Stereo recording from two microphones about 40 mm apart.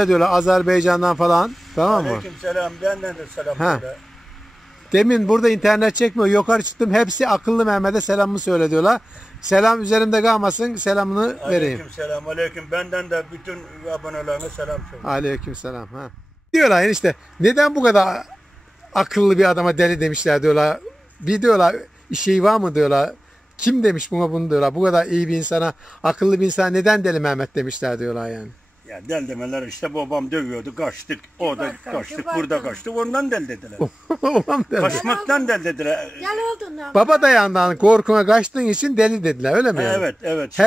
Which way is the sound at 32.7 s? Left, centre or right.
Centre.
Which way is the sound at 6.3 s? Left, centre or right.
Centre.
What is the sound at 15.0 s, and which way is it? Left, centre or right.
Speech, centre.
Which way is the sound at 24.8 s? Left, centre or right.
Centre.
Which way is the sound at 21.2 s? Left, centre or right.
Centre.